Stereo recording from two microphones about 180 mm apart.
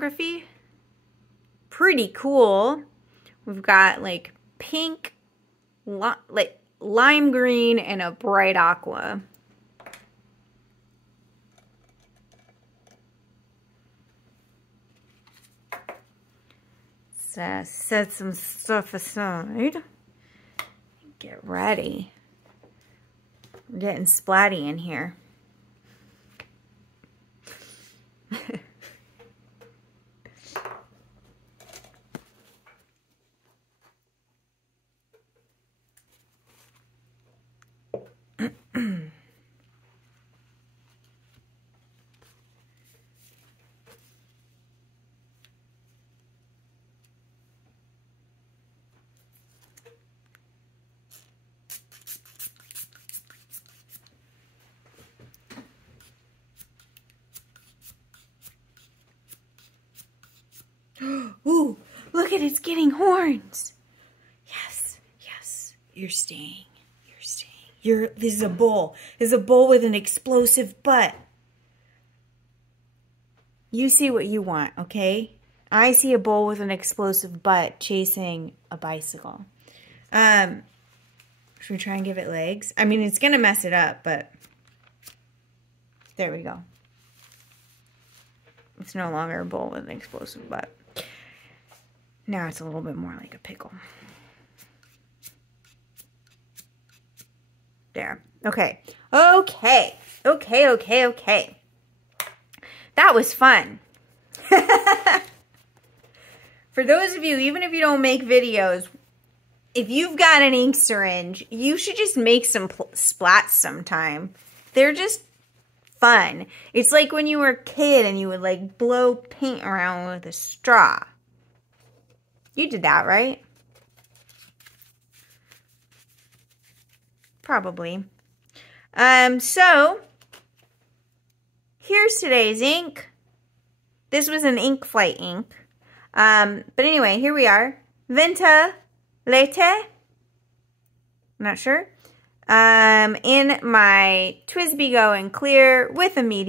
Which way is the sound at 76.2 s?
Centre (ahead or behind).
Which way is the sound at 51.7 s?
20° right (ahead or behind).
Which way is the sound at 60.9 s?
50° right (ahead or behind).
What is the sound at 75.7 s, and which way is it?
A woman's voice, 15° right (ahead or behind).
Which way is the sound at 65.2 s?
45° right (ahead or behind).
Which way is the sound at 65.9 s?
40° right (ahead or behind).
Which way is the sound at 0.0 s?
Centre (ahead or behind).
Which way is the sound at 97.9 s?
5° right (ahead or behind).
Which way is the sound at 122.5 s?
15° right (ahead or behind).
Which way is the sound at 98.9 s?
30° right (ahead or behind).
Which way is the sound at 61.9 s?
15° right (ahead or behind).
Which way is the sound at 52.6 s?
10° right (ahead or behind).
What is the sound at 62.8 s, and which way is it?
A woman's voice, 5° right (ahead or behind).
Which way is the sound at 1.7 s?
10° right (ahead or behind).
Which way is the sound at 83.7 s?
45° right (ahead or behind).